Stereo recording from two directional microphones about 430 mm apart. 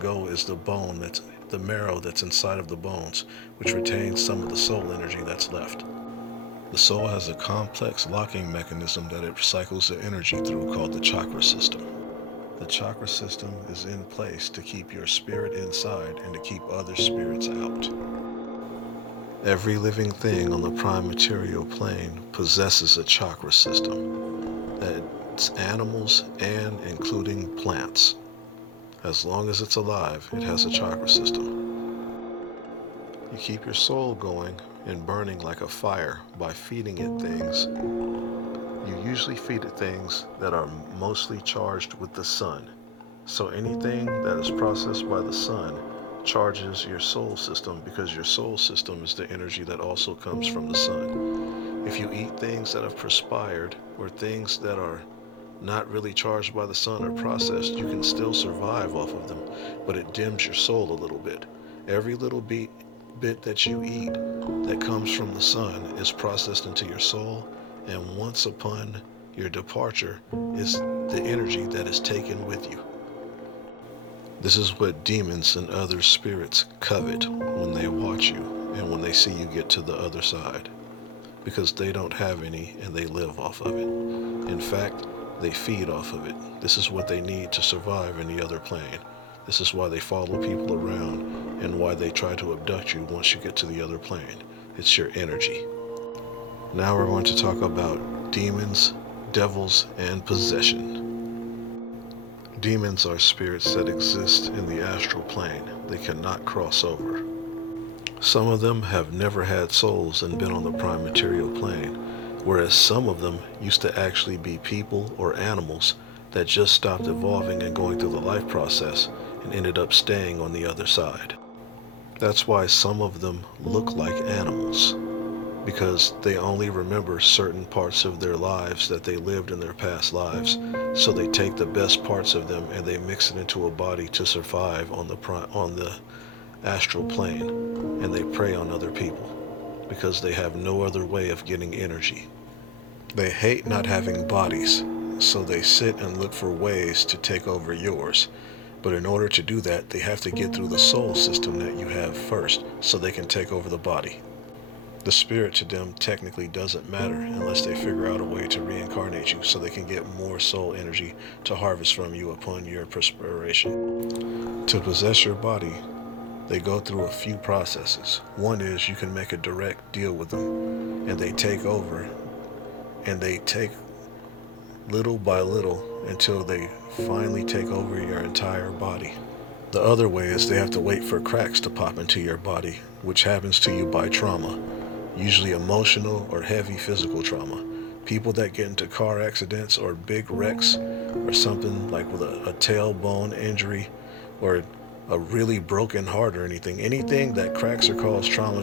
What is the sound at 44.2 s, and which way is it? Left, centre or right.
Speech, right.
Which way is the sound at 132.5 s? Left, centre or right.
Right.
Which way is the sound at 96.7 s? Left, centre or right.
Right.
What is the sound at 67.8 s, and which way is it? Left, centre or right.
Speech, right.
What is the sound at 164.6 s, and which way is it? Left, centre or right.
Speech, right.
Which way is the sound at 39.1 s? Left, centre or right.
Right.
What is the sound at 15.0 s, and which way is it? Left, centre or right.
Speech, right.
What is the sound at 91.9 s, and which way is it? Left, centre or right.
Speech, right.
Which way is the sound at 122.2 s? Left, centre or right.
Right.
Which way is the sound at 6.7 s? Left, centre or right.
Right.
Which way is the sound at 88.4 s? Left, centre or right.
Right.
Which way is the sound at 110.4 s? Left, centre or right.
Right.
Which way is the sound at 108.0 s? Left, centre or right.
Right.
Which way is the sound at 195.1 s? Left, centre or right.
Right.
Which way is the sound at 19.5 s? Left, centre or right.
Right.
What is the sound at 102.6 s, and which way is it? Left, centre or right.
Speech, right.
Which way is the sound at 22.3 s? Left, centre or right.
Right.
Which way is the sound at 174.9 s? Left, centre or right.
Right.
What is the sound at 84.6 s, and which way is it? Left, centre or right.
Speech, right.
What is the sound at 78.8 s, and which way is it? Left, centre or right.
Speech, right.